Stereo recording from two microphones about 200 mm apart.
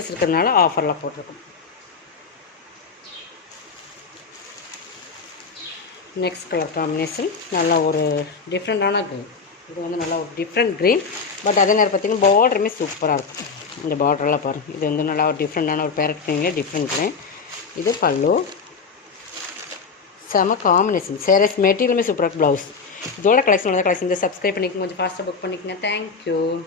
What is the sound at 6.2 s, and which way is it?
Speech, 50° left (ahead or behind).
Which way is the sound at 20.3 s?
40° left (ahead or behind).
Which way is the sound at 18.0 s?
45° left (ahead or behind).